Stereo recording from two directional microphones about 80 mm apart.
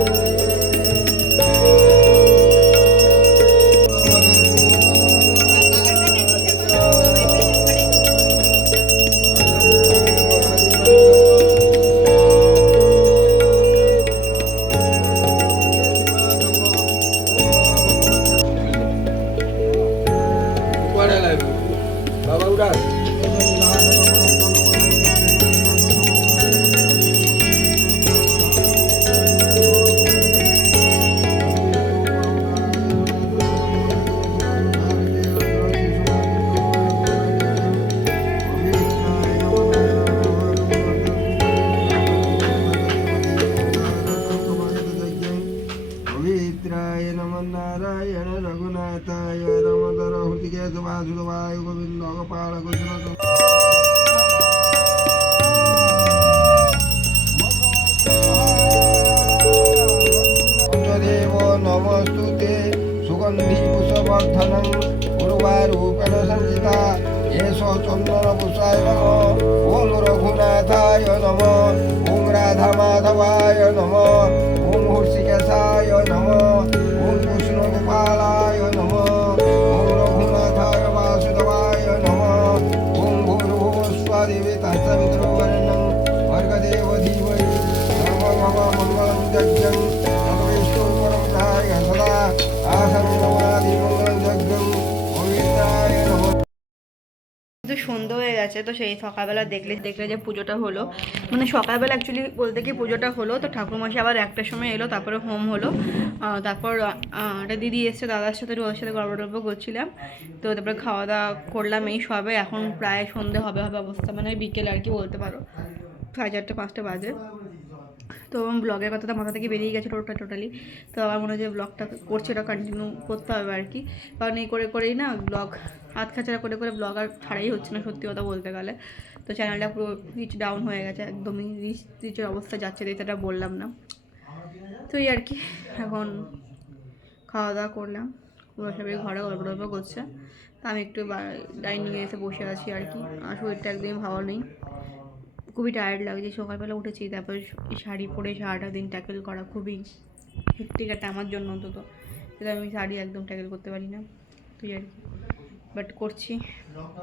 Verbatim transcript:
नमस्तुते सुगंधि पुष्पवर्धनं उर्वारूपेण संस्थिता एष चन्दनपुष्पाय नमः ओं रघुनाथाय नमः ओं राधामाधवाय नमः ओं हर्षिकेशाय नमः ओं कृष्णगोपालाय नमः ओं रघुनाथाय वासुदेवाय नमः ओं भूर्भुवस्सुदेवे तत्सवितुर्वरेण्यं भर्गदेव धीमहि सर्वभवमङ्गलं यज्ञं सदा তো সন্ধ্যা হয়ে গেছে। তো সেই সকালবেলা দেখলে দেখলে যে পুজোটা হলো, মানে সকালবেলা অ্যাকচুয়ালি বলতে কি পুজোটা হলো, তো ঠাকুরমশাই আবার একটার সময় এলো, তারপরে হোম হলো, তারপর একটা দিদি এসছে, দাদার সাথে ওর সাথে গল্প টল্প করছিলাম, তো তারপরে খাওয়া দাওয়া করলাম এই সবে। এখন প্রায় সন্ধ্যে হবে হবে অবস্থা, মানে বিকেল আর কি বলতে পারো, সাড়ে চারটে পাঁচটা বাজে। তো ব্লগের কথাটা মাথা থেকে বেরিয়ে গেছে টোটা টোটালি। তো আমার মনে হয় যে ব্লগটা করছে এটা কন্টিনিউ করতে হবে আর কি, কারণ এই করে করেই না ব্লগ হাত খাচাড়া করে করে ব্লগ আর ছাড়াই হচ্ছে না সত্যি কথা বলতে গেলে। তো চ্যানেলটা পুরো রিচ ডাউন হয়ে গেছে, একদমই রিচ রিচের অবস্থা যাচ্ছে, সেটা বললাম না। তো এই আর কি এখন খাওয়া দাওয়া করলাম, পুরো সবাই ঘরে গল্প গল্প করছে, তা আমি একটু ডাইনিংয়ে এসে বসে আছি আর কি। আর শরীরটা একদমই ভালো নেই, খুবই টায়ার্ড লাগছে। সকালবেলা উঠেছি, তারপর শাড়ি পরে সারাটা দিন ট্যাকেল করা খুবই হেক্টিক একটা আমার জন্য অন্তত, কিন্তু আমি শাড়ি একদম ট্যাকেল করতে পারি না, তুই আর কি, বাট করছি।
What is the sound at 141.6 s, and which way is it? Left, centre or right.
Speech, left.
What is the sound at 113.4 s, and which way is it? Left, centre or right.
Speech, left.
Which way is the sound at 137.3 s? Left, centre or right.
Left.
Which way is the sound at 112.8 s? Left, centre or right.
Left.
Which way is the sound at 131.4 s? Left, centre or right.
Left.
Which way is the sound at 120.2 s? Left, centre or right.
Centre.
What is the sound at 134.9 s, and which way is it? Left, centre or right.
Speech, left.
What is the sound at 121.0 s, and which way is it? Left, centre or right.
A woman's voice, left.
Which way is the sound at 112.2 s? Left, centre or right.
Centre.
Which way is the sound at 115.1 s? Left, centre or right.
Left.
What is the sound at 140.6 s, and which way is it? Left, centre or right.
Speech, left.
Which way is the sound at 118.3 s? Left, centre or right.
Left.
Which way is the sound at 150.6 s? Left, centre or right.
Left.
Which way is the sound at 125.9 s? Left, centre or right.
Left.